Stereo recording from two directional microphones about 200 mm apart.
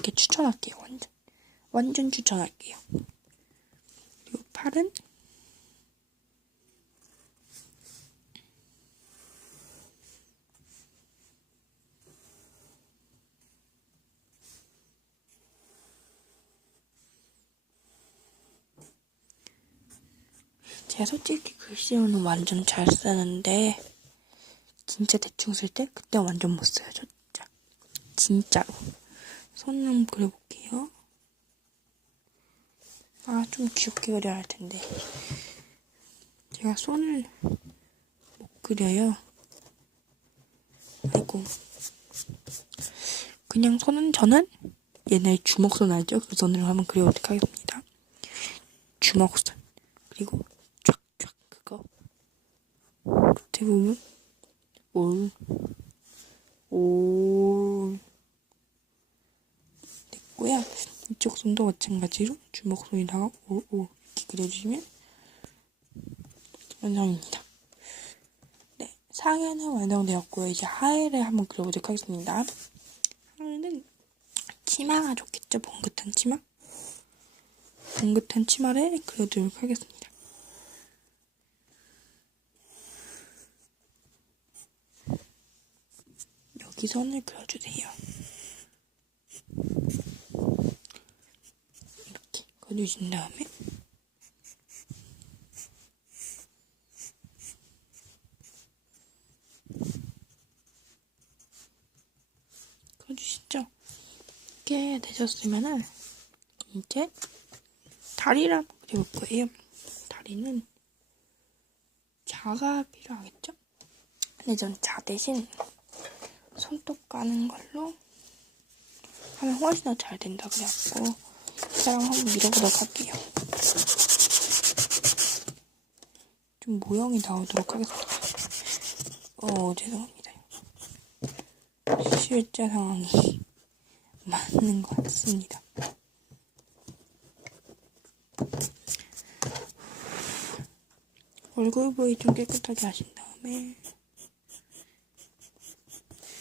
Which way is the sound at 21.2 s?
15° right (ahead or behind).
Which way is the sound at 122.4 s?
45° right (ahead or behind).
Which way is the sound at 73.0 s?
40° right (ahead or behind).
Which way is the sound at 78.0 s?
30° right (ahead or behind).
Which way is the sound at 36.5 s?
50° right (ahead or behind).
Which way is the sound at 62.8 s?
40° right (ahead or behind).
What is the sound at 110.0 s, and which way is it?
Whispering, 45° right (ahead or behind).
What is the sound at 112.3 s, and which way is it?
Speech, 35° right (ahead or behind).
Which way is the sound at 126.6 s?
25° right (ahead or behind).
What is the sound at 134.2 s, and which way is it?
Speech, 35° right (ahead or behind).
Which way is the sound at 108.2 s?
35° right (ahead or behind).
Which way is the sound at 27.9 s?
30° right (ahead or behind).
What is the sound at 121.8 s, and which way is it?
Rub, 20° right (ahead or behind).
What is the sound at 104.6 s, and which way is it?
Speech, 20° right (ahead or behind).